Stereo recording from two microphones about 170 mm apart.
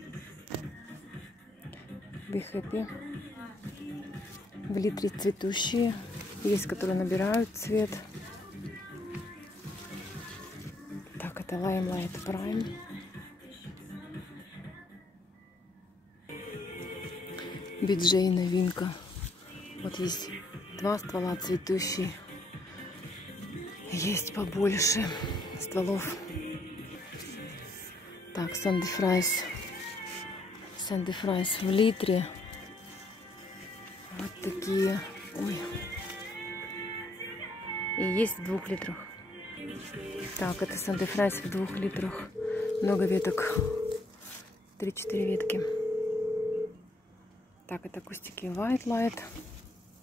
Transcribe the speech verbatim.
Be Happy. В литре цветущие. Есть, которые набирают цвет. Так, это Limelight Prime. би джей новинка. Вот есть два ствола цветущие. Есть побольше стволов. Так, Sandy Fries. Sandy Fries в литре. Вот такие. Ой. И есть в двух литрах. Так, это Sandy Fries в двух литрах. Много веток. три-четыре ветки. Так, это кустики White Light.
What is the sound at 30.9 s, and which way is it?
Speech, 30° left (ahead or behind).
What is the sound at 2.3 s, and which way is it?
Speech, 15° left (ahead or behind).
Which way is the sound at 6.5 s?
15° left (ahead or behind).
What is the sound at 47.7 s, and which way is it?
Speech, 10° left (ahead or behind).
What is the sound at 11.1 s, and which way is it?
Speech, 15° left (ahead or behind).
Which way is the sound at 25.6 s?
15° left (ahead or behind).